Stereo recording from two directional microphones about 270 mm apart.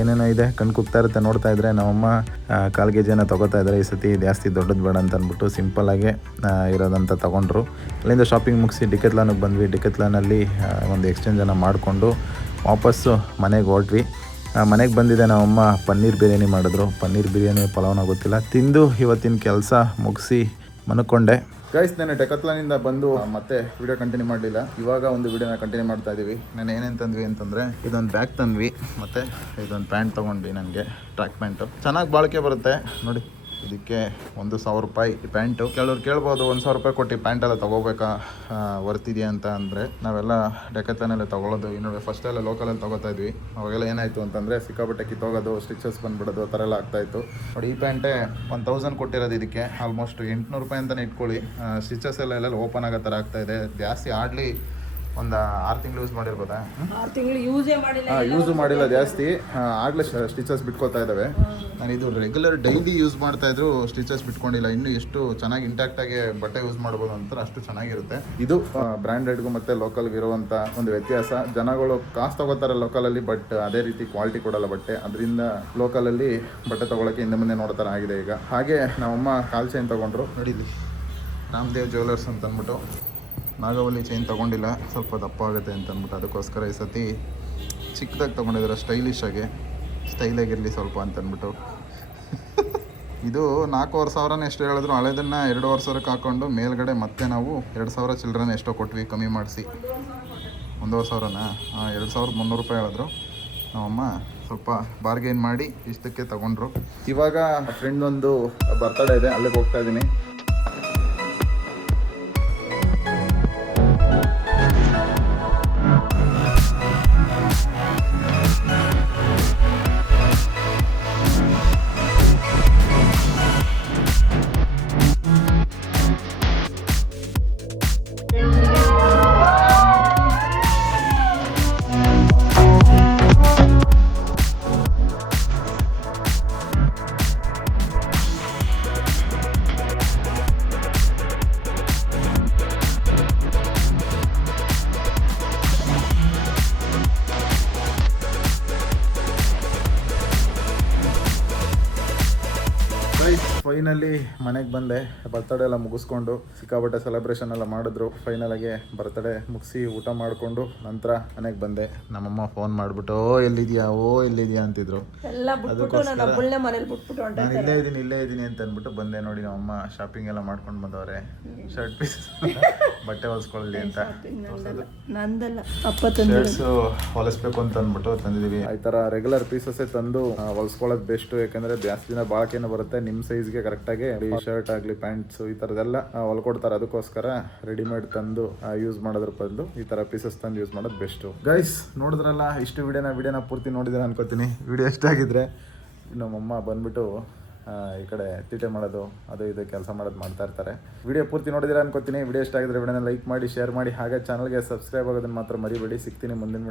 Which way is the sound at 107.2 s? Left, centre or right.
Centre.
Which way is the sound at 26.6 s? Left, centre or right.
Centre.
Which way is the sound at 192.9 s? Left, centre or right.
Centre.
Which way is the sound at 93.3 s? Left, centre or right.
Centre.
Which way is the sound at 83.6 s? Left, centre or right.
Centre.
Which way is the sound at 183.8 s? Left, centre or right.
Centre.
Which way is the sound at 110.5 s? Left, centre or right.
Centre.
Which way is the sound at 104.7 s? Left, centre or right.
Centre.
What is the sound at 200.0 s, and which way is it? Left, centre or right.
Speech, centre.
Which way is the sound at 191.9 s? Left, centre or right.
Left.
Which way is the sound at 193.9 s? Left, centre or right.
Right.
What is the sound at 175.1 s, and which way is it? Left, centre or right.
A woman's voice, right.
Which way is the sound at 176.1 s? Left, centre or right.
Centre.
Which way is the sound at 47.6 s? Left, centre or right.
Centre.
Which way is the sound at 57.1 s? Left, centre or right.
Right.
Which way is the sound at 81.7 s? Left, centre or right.
Centre.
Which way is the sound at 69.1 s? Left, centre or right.
Centre.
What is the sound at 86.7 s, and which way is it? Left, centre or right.
A man's voice, centre.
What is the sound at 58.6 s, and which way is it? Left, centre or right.
Speech, centre.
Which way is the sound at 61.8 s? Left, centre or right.
Centre.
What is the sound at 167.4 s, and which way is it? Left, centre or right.
Speech, right.